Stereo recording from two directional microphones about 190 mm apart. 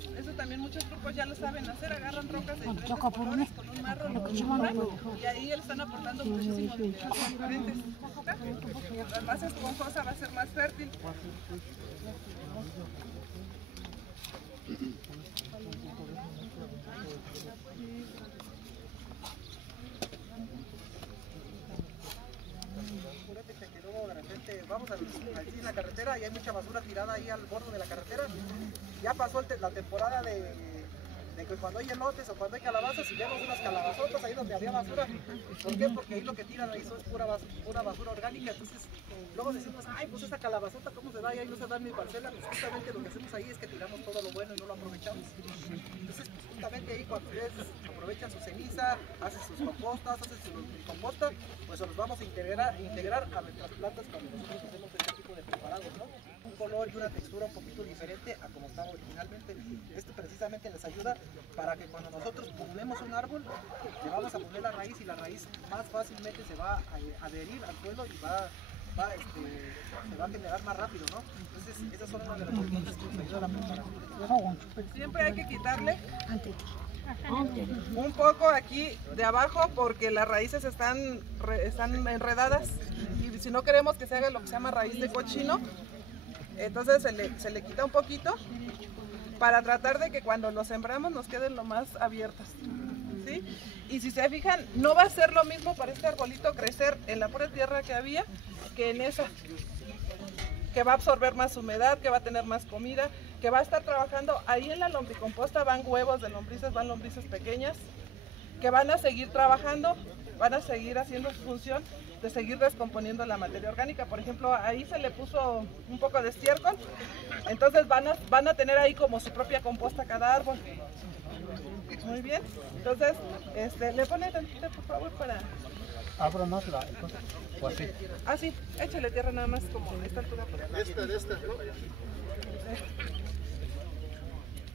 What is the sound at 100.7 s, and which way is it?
Speech, 25° left (ahead or behind).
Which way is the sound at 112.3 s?
25° left (ahead or behind).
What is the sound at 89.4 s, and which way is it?
Speech, 20° left (ahead or behind).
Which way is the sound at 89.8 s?
20° left (ahead or behind).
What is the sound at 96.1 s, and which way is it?
Speech, 15° left (ahead or behind).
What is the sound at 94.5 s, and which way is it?
Speech, 35° left (ahead or behind).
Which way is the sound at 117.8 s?
25° left (ahead or behind).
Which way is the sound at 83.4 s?
20° left (ahead or behind).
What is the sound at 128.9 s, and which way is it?
Speech, 40° left (ahead or behind).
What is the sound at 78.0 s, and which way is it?
Speech, 15° left (ahead or behind).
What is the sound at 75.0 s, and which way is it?
Speech, 15° left (ahead or behind).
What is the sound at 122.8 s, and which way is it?
Speech, 15° left (ahead or behind).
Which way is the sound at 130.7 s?
15° left (ahead or behind).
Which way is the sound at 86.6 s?
20° left (ahead or behind).